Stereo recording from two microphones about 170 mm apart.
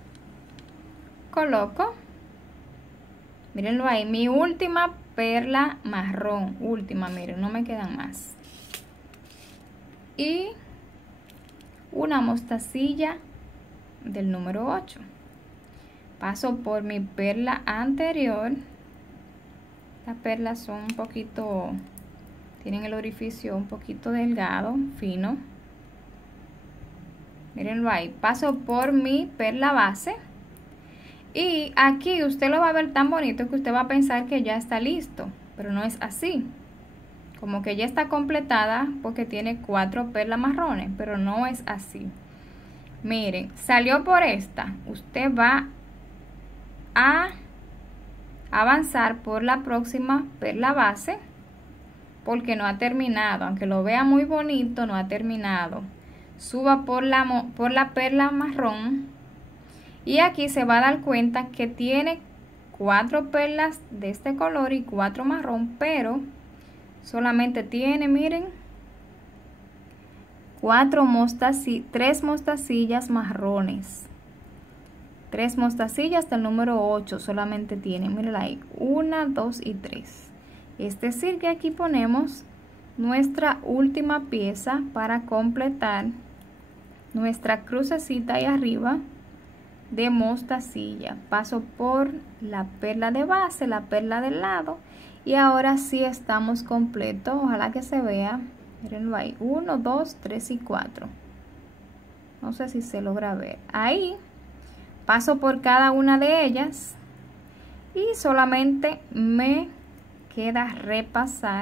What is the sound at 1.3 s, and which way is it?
A woman's voice, centre (ahead or behind).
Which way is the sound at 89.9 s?
15° right (ahead or behind).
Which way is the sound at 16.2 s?
Centre (ahead or behind).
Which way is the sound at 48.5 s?
5° right (ahead or behind).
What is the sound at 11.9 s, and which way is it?
A woman's voice, centre (ahead or behind).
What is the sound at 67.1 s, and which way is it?
A woman's voice, centre (ahead or behind).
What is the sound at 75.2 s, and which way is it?
Speech, 10° right (ahead or behind).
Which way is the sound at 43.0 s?
5° right (ahead or behind).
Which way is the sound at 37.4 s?
Centre (ahead or behind).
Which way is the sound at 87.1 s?
10° right (ahead or behind).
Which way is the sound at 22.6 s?
Centre (ahead or behind).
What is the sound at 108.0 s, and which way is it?
A woman's voice, 20° right (ahead or behind).